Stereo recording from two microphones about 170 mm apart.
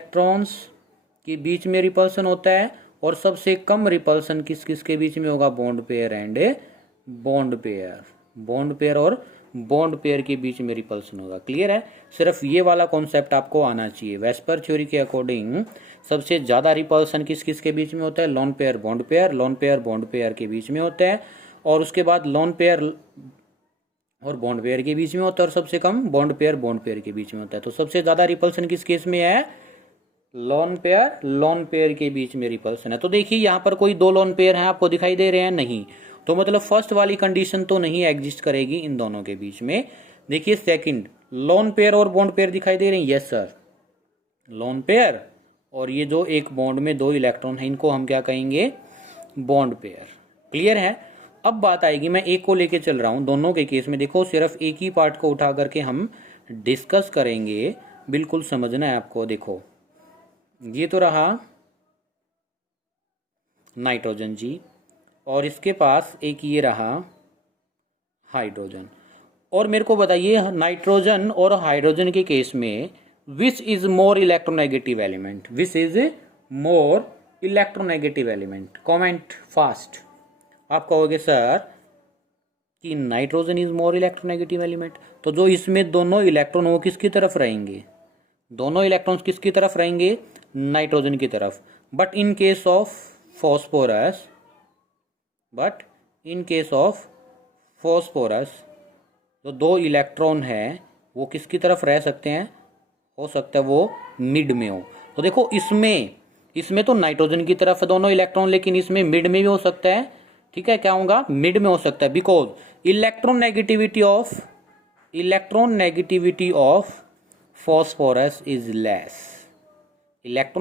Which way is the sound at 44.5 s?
50° right (ahead or behind).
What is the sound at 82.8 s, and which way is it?
Speech, 50° right (ahead or behind).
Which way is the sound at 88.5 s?
40° right (ahead or behind).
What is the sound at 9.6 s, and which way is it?
Speech, 40° right (ahead or behind).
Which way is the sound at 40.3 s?
55° right (ahead or behind).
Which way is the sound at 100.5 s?
50° right (ahead or behind).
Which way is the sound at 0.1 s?
55° right (ahead or behind).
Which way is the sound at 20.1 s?
50° right (ahead or behind).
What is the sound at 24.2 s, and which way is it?
Speech, 55° right (ahead or behind).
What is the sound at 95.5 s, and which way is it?
Speech, 55° right (ahead or behind).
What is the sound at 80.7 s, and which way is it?
Speech, 55° right (ahead or behind).